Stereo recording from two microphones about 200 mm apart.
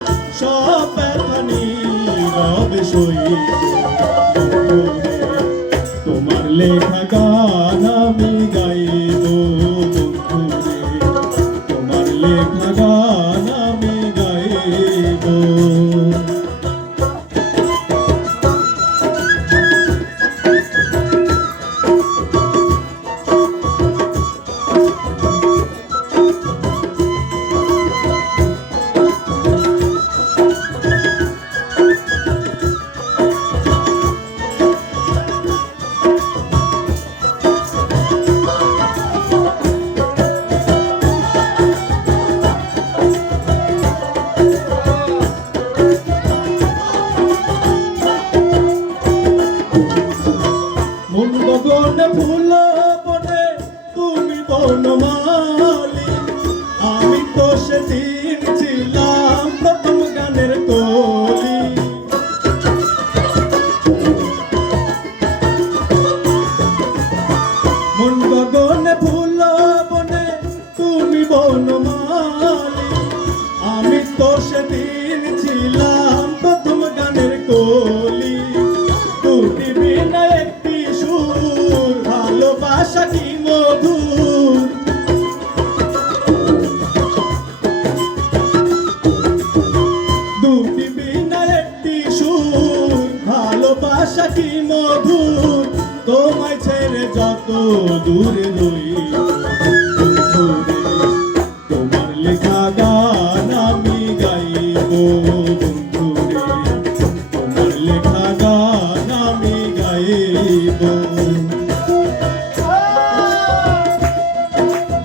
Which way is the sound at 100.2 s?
55° right (ahead or behind).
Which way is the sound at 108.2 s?
55° right (ahead or behind).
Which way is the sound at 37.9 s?
60° right (ahead or behind).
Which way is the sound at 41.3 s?
55° right (ahead or behind).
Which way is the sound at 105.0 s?
55° right (ahead or behind).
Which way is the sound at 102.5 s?
55° right (ahead or behind).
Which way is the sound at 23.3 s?
35° right (ahead or behind).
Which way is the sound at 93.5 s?
55° right (ahead or behind).